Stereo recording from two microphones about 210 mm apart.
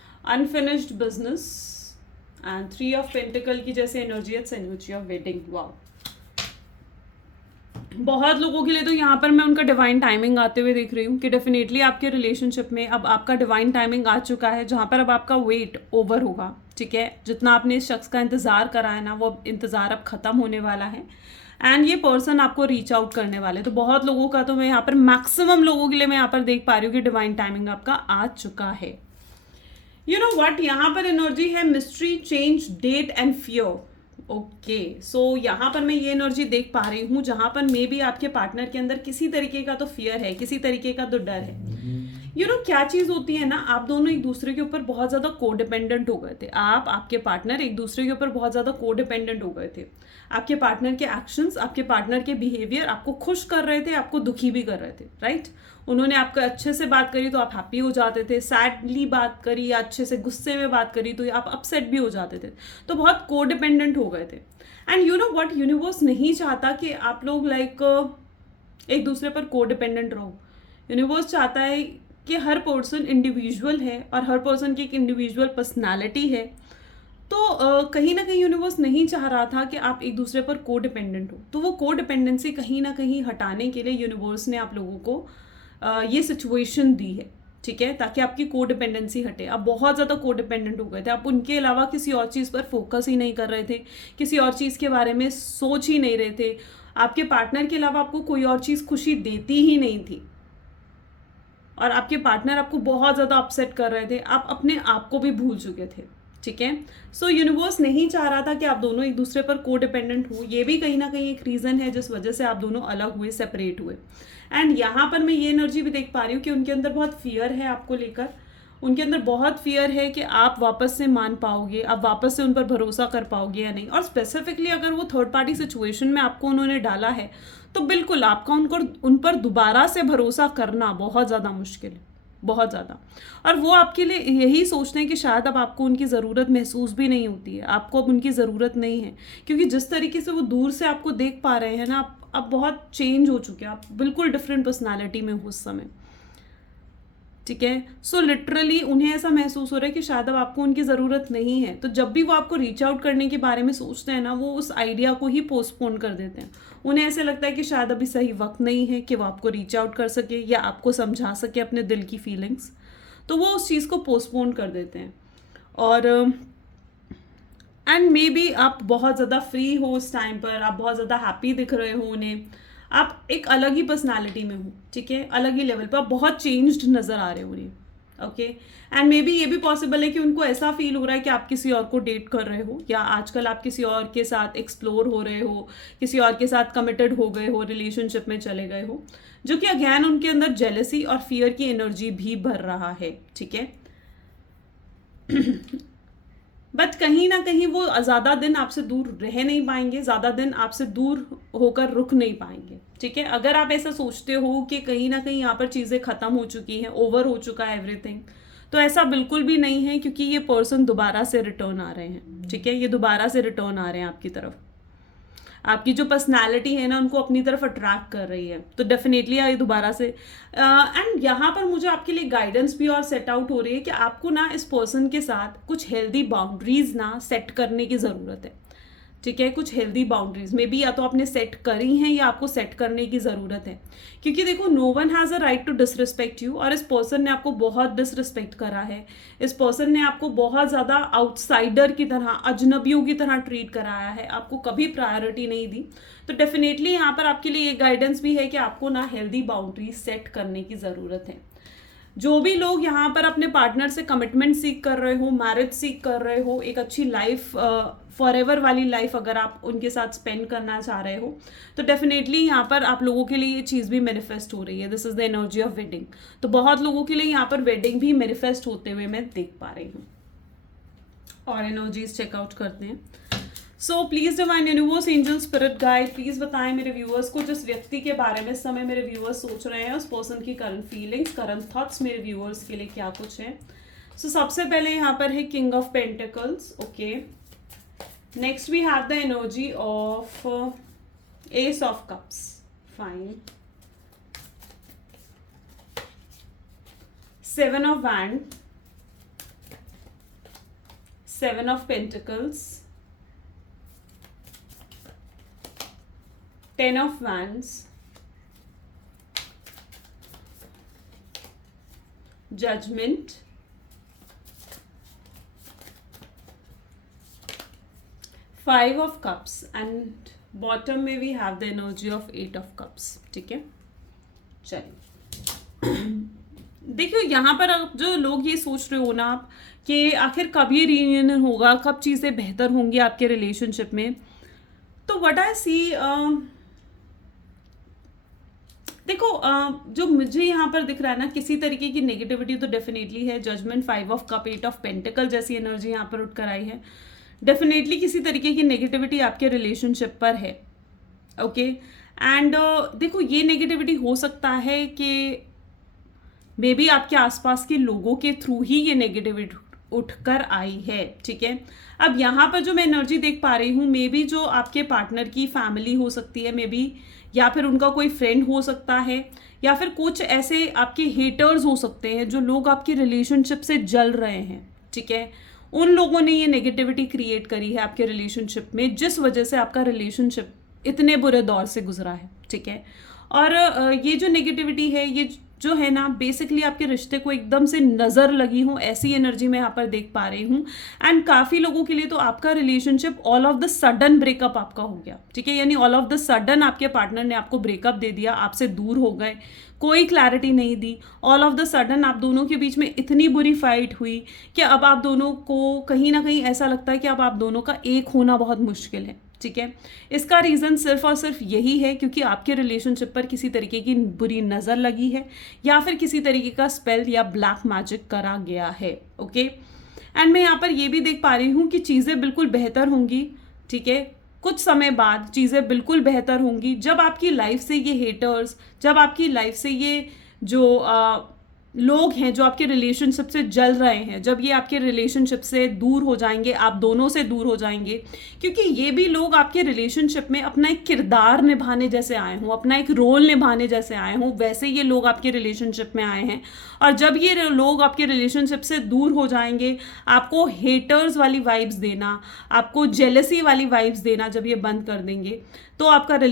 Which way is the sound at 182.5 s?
55° left (ahead or behind).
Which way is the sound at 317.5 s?
25° left (ahead or behind).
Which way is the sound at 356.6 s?
55° left (ahead or behind).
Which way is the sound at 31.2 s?
55° left (ahead or behind).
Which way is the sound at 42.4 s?
55° left (ahead or behind).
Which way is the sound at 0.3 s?
55° left (ahead or behind).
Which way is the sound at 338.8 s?
55° left (ahead or behind).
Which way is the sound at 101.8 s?
60° left (ahead or behind).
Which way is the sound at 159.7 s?
55° left (ahead or behind).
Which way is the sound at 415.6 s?
60° left (ahead or behind).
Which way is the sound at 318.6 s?
55° left (ahead or behind).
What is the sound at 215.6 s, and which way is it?
A woman's voice, 55° left (ahead or behind).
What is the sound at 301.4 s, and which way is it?
A woman's voice, 55° left (ahead or behind).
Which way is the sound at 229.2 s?
60° left (ahead or behind).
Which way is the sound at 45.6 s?
60° left (ahead or behind).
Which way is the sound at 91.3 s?
60° left (ahead or behind).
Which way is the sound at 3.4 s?
55° left (ahead or behind).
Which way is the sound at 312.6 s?
55° left (ahead or behind).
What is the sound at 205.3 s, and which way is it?
A woman's voice, 55° left (ahead or behind).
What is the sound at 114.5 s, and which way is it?
A woman's voice, 55° left (ahead or behind).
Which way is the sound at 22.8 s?
60° left (ahead or behind).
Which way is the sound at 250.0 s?
55° left (ahead or behind).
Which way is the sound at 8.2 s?
60° left (ahead or behind).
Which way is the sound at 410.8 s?
55° left (ahead or behind).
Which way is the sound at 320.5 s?
55° left (ahead or behind).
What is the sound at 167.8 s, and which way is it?
A woman's voice, 55° left (ahead or behind).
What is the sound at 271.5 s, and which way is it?
A woman's voice, 60° left (ahead or behind).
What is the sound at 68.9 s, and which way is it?
A woman's voice, 55° left (ahead or behind).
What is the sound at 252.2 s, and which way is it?
A woman's voice, 55° left (ahead or behind).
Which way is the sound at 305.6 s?
30° left (ahead or behind).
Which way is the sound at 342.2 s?
55° left (ahead or behind).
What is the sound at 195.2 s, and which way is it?
Speech, 55° left (ahead or behind).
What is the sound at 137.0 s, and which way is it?
Speech, 55° left (ahead or behind).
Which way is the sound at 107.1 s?
55° left (ahead or behind).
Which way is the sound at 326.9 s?
55° left (ahead or behind).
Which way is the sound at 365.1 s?
55° left (ahead or behind).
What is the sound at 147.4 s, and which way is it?
Speech, 55° left (ahead or behind).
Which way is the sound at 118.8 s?
55° left (ahead or behind).